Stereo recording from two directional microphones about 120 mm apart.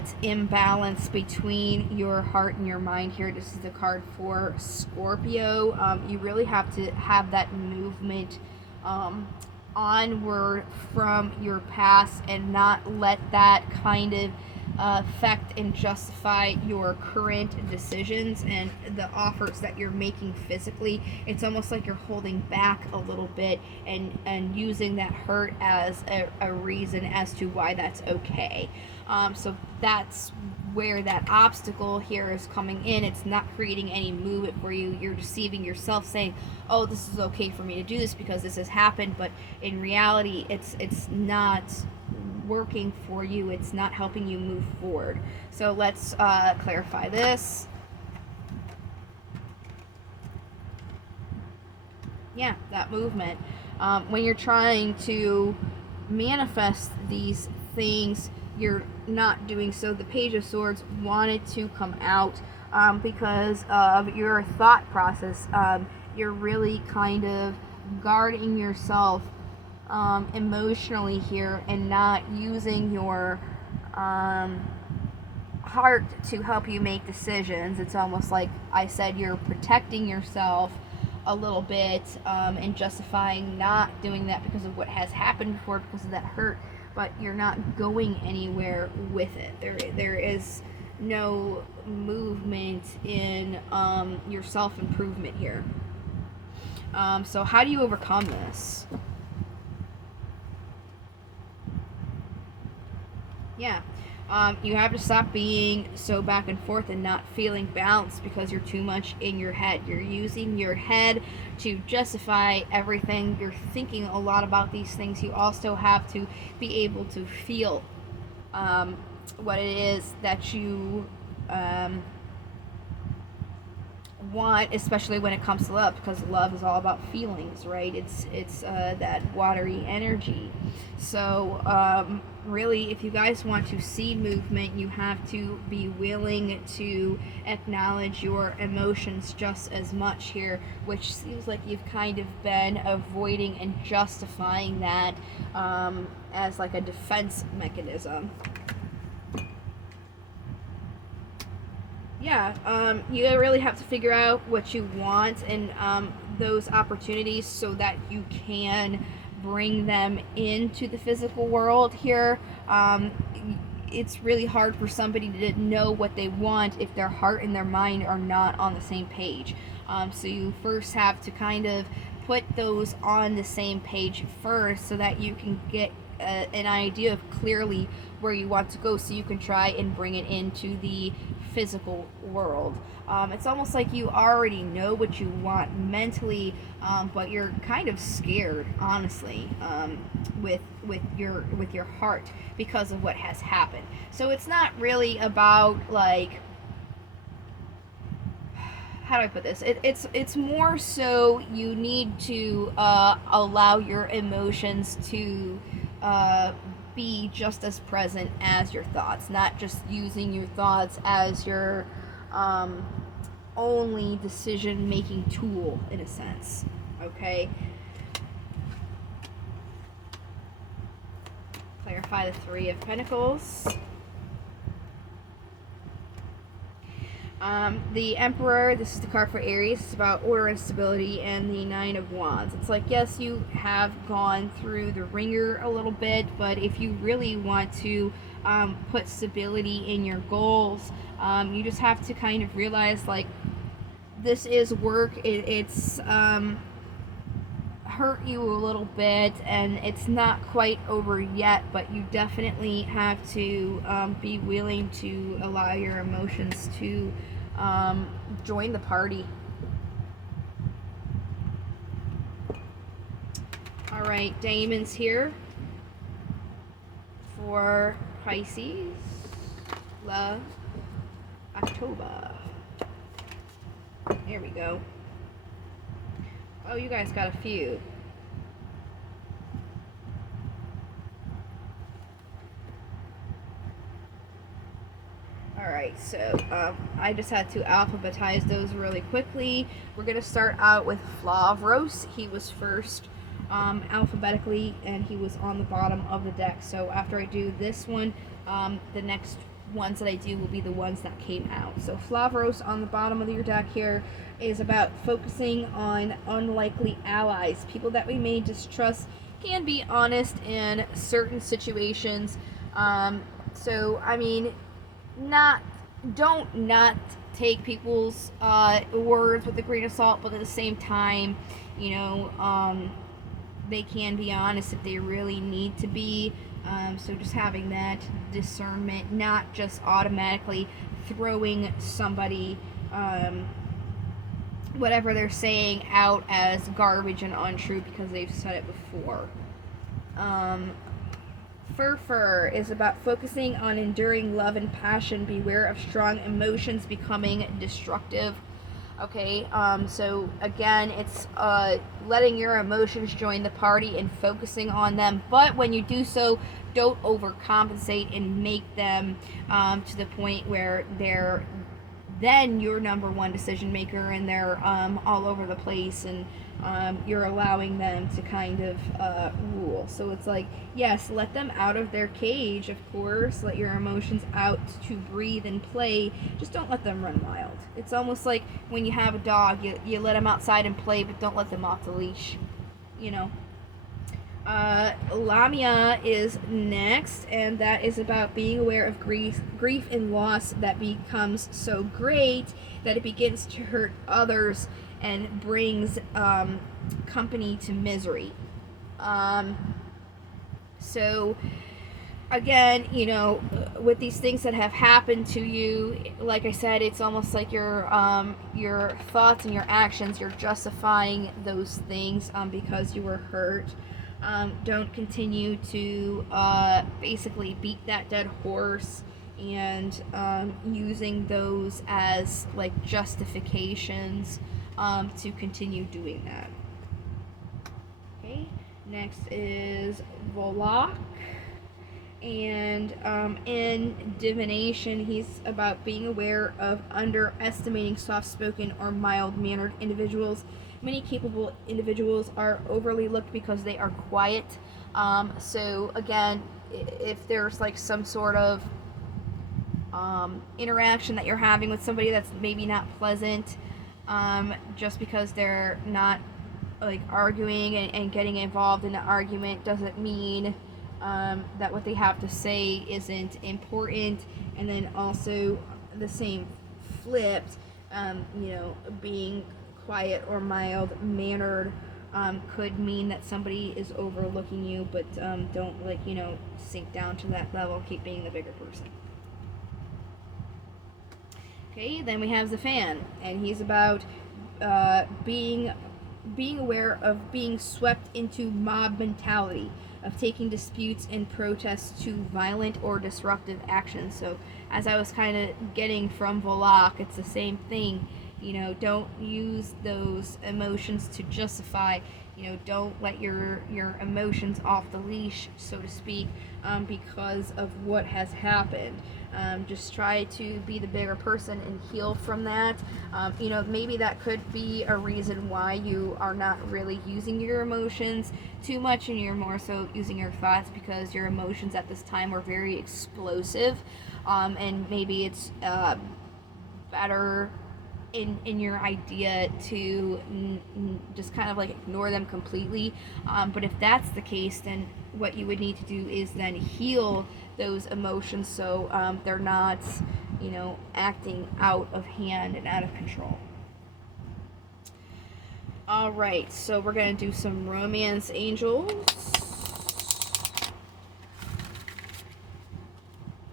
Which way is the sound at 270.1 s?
55° right (ahead or behind).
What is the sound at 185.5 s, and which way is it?
Speech, 60° right (ahead or behind).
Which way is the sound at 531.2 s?
45° right (ahead or behind).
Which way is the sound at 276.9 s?
50° right (ahead or behind).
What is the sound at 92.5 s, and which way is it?
Speech, 55° right (ahead or behind).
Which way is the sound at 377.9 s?
50° right (ahead or behind).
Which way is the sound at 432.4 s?
55° right (ahead or behind).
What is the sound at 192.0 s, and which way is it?
Speech, 75° right (ahead or behind).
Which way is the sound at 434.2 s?
50° right (ahead or behind).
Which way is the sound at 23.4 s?
60° right (ahead or behind).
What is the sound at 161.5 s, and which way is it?
A woman's voice, 45° right (ahead or behind).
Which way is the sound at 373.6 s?
50° right (ahead or behind).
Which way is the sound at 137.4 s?
85° right.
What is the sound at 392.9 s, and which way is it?
A woman's voice, 45° right (ahead or behind).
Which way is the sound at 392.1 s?
45° right (ahead or behind).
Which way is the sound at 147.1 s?
50° right (ahead or behind).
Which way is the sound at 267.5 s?
65° right (ahead or behind).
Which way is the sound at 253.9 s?
50° right (ahead or behind).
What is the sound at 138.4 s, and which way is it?
Speech, 90° right.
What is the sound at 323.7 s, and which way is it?
Speech, 55° right (ahead or behind).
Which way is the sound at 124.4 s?
45° right (ahead or behind).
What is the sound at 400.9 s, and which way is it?
A woman's voice, 50° right (ahead or behind).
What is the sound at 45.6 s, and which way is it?
Speech, 60° right (ahead or behind).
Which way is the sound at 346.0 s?
50° right (ahead or behind).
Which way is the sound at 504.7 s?
55° right (ahead or behind).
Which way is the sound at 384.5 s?
65° right (ahead or behind).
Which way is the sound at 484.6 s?
45° right (ahead or behind).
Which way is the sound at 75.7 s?
20° right (ahead or behind).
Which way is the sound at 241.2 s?
55° right (ahead or behind).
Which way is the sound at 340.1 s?
55° right (ahead or behind).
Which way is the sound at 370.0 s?
55° right (ahead or behind).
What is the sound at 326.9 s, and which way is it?
Speech, 75° right (ahead or behind).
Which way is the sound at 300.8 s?
50° right (ahead or behind).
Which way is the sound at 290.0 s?
35° right (ahead or behind).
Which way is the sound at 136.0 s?
75° right (ahead or behind).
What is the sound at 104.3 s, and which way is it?
A woman's voice, 50° right (ahead or behind).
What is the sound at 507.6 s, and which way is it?
A woman's voice, 45° right (ahead or behind).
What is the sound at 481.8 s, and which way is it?
A woman's voice, 50° right (ahead or behind).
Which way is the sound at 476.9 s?
55° right (ahead or behind).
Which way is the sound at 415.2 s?
50° right (ahead or behind).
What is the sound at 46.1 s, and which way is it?
Speech, 65° right (ahead or behind).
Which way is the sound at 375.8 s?
45° right (ahead or behind).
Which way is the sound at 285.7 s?
65° right (ahead or behind).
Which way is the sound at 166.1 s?
40° right (ahead or behind).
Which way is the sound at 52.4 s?
55° right (ahead or behind).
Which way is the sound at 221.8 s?
60° right (ahead or behind).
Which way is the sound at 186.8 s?
75° right (ahead or behind).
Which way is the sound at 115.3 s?
60° right (ahead or behind).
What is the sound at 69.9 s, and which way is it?
Speech, 30° right (ahead or behind).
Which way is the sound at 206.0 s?
70° right (ahead or behind).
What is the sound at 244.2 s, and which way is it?
Speech, 40° right (ahead or behind).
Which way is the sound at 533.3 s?
50° right (ahead or behind).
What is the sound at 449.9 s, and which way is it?
A woman's voice, 45° right (ahead or behind).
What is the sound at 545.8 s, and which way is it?
A woman's voice, 55° right (ahead or behind).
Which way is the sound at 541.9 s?
85° right.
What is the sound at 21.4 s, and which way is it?
A woman's voice, 90° right.